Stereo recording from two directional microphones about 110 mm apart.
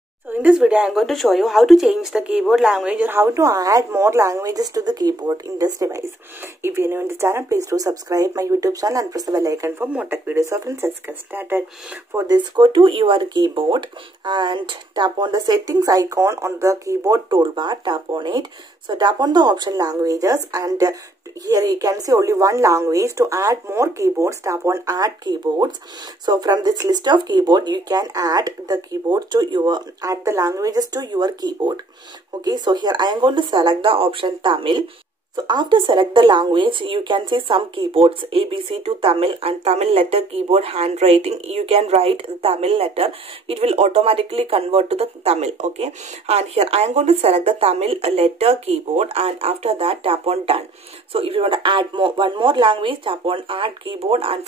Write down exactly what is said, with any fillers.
So in this video, I am going to show you how to change the keyboard language or how to add more languages to the keyboard in this device. If you are new in this channel, please do subscribe my YouTube channel and press the bell icon for more tech videos. So friends, let's get started. For this, go to your keyboard and tap on the settings icon on the keyboard toolbar. Tap on it. So tap on the option languages, and uh, here you can see only one language. To add more keyboards, tap on add keyboards. So from this list of keyboard, you can add the keyboard to your add the languages to your keyboard. Okay, so here I am going to select the option Tamil. So after select the language, you can see some keyboards A B C to Tamil and Tamil letter keyboard handwriting. You can write Tamil letter. It will automatically convert to the Tamil. Okay, and here I am going to select the Tamil letter keyboard, and after that tap on done. So if you want to add more one more language, tap on add keyboard, and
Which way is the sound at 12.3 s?
40° right (ahead or behind).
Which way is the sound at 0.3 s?
10° right (ahead or behind).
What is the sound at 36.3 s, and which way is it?
Speech, 45° right (ahead or behind).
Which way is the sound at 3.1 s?
25° right (ahead or behind).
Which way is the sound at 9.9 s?
15° right (ahead or behind).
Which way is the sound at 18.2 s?
45° right (ahead or behind).